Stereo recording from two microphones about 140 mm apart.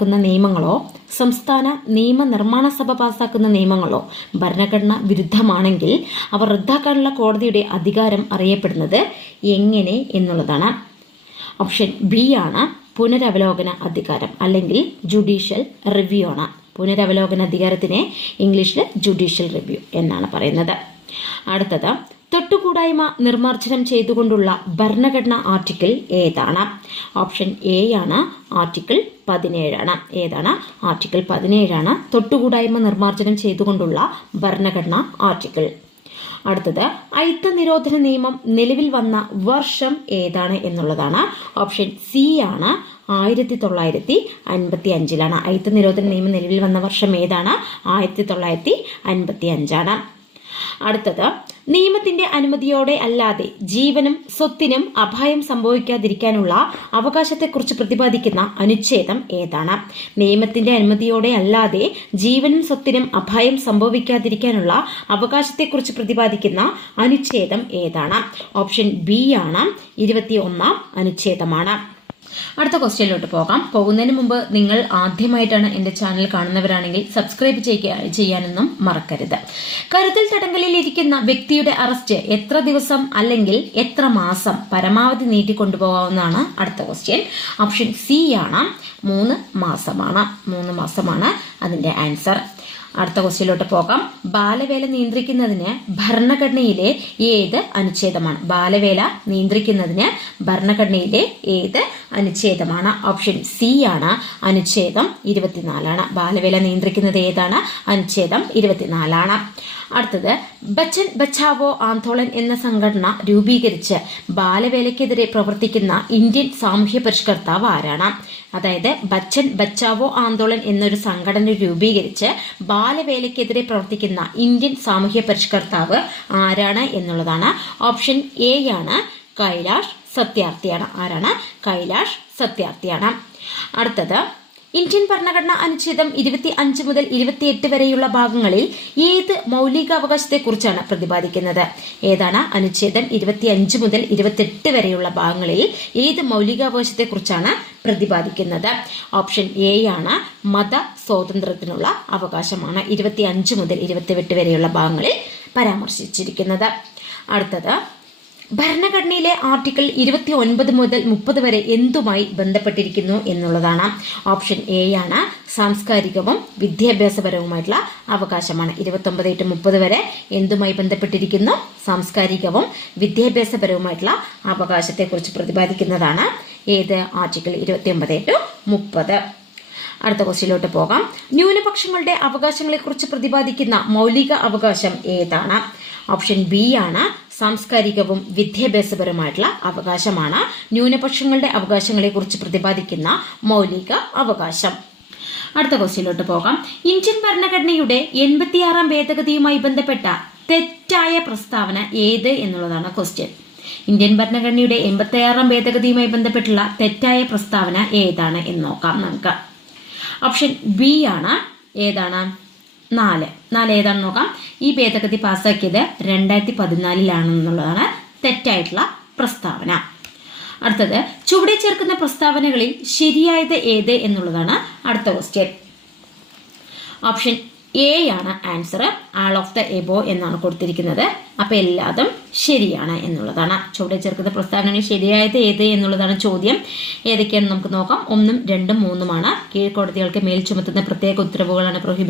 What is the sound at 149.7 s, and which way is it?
Speech, 50° left (ahead or behind).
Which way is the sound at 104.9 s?
45° left (ahead or behind).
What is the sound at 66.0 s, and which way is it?
Speech, 60° left (ahead or behind).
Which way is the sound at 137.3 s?
25° left (ahead or behind).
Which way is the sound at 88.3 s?
35° left (ahead or behind).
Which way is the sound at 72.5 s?
40° left (ahead or behind).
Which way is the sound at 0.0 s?
55° left (ahead or behind).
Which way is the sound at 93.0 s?
40° left (ahead or behind).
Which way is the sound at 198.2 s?
50° left (ahead or behind).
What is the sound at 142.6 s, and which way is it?
Speech, 25° left (ahead or behind).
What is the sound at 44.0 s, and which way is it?
A woman's voice, 60° left (ahead or behind).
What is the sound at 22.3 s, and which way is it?
Speech, 55° left (ahead or behind).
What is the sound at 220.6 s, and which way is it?
A woman's voice, 40° left (ahead or behind).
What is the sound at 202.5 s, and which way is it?
A woman's voice, 30° left (ahead or behind).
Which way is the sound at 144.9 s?
50° left (ahead or behind).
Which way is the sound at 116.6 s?
55° left (ahead or behind).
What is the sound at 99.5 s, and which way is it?
A woman's voice, 45° left (ahead or behind).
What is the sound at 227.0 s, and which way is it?
Speech, 40° left (ahead or behind).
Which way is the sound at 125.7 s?
65° left (ahead or behind).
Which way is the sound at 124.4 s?
55° left (ahead or behind).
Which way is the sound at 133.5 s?
50° left (ahead or behind).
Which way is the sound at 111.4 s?
50° left (ahead or behind).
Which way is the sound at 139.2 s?
55° left (ahead or behind).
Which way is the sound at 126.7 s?
50° left (ahead or behind).